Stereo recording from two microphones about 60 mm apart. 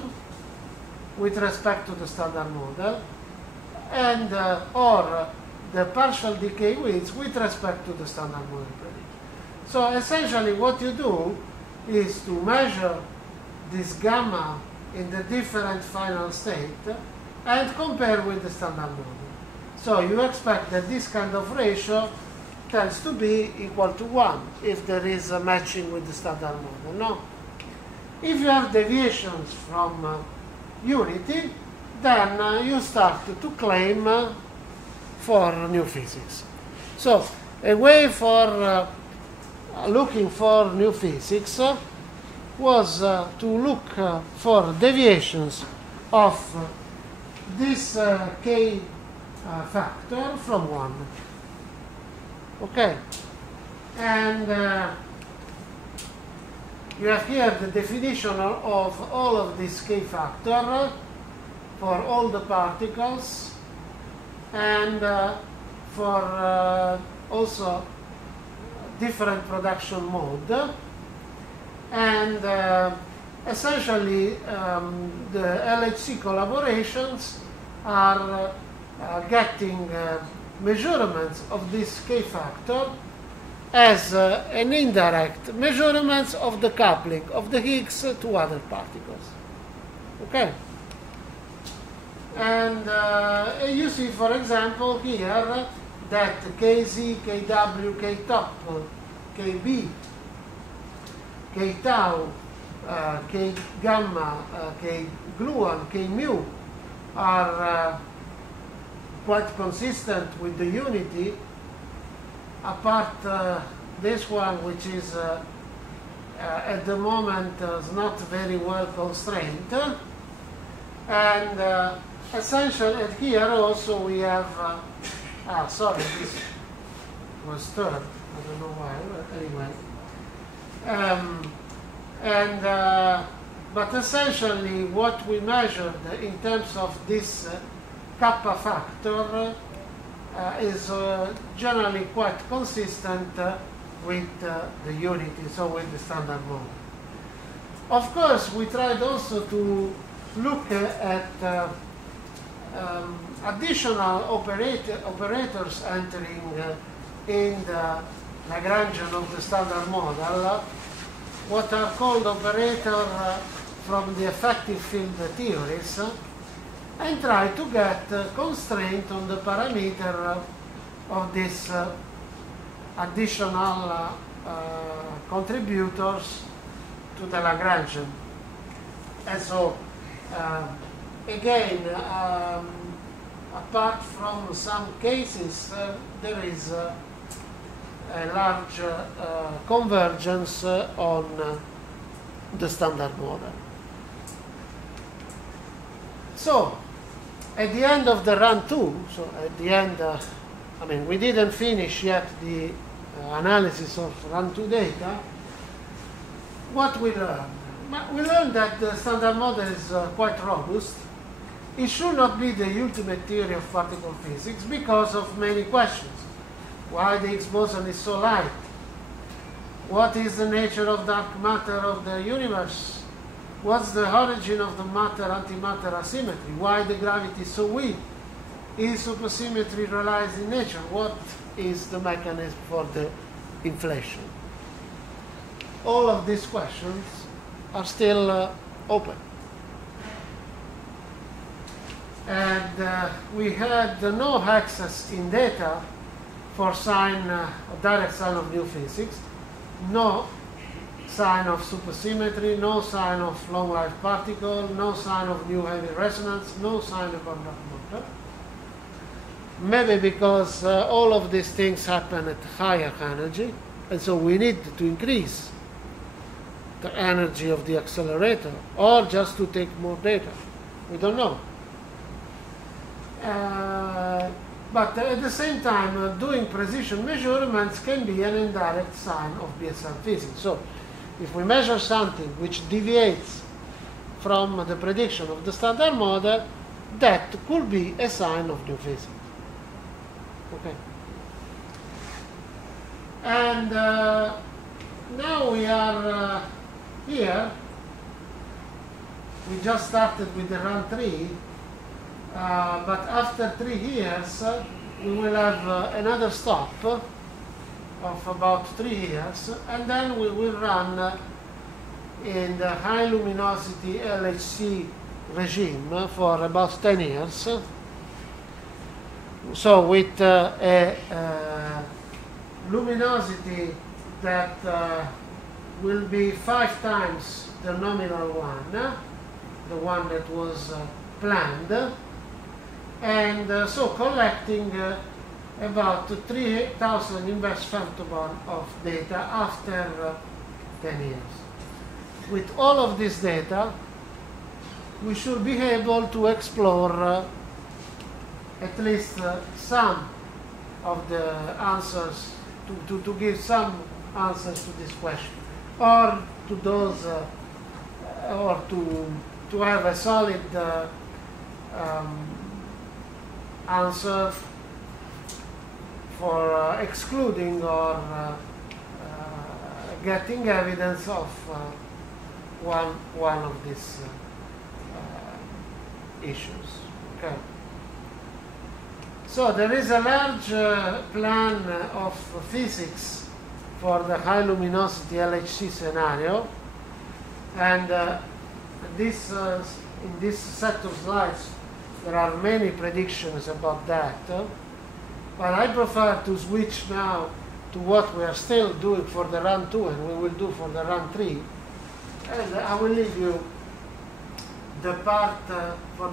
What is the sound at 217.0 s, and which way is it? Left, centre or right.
A man's voice, left.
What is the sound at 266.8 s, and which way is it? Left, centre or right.
Speech, centre.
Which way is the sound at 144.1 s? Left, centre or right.
Left.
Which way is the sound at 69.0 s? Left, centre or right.
Left.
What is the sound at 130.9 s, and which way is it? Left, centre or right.
A man's voice, left.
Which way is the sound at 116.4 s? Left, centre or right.
Left.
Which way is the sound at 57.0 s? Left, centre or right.
Left.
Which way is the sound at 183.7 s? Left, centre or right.
Left.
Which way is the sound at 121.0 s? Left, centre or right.
Left.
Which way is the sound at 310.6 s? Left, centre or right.
Left.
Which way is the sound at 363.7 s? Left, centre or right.
Left.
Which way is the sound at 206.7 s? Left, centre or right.
Left.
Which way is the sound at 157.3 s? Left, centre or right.
Left.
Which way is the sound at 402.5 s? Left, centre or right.
Left.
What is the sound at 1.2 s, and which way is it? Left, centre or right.
Speech, left.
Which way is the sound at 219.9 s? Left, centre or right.
Left.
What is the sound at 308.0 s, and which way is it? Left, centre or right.
Speech, left.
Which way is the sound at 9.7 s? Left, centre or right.
Left.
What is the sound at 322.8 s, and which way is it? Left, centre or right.
A man's voice, centre.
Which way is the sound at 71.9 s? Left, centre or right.
Left.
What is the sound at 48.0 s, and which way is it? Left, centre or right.
A woman's voice, centre.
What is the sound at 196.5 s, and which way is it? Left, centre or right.
A man's voice, centre.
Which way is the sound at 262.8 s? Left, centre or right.
Centre.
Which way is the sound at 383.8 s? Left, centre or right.
Left.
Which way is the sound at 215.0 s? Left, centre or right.
Left.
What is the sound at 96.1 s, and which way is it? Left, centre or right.
Speech, left.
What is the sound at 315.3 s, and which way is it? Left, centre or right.
A man's voice, left.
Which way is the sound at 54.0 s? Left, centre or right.
Centre.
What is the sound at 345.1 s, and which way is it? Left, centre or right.
Speech, centre.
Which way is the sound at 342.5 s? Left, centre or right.
Centre.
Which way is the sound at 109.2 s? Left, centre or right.
Left.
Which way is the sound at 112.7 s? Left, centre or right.
Left.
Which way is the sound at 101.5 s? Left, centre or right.
Left.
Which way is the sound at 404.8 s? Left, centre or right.
Left.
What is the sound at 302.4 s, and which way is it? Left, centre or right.
A woman's voice, centre.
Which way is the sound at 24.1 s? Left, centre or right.
Left.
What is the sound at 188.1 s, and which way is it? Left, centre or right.
A woman's voice, left.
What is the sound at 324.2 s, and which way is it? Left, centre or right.
A man's voice, centre.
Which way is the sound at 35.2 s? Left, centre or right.
Left.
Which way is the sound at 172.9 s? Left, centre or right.
Left.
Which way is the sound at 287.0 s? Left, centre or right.
Centre.